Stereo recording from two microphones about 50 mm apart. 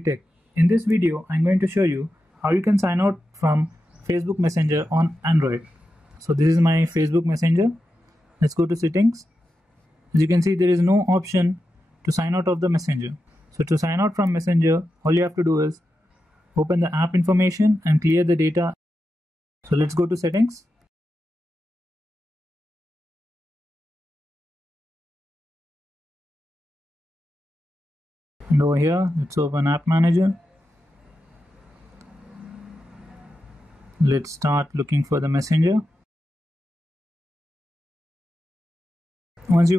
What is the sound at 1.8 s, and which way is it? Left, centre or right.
Speech, right.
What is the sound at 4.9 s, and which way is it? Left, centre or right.
Speech, right.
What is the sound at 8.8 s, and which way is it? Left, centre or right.
Speech, right.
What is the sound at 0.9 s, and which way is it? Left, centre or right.
Speech, right.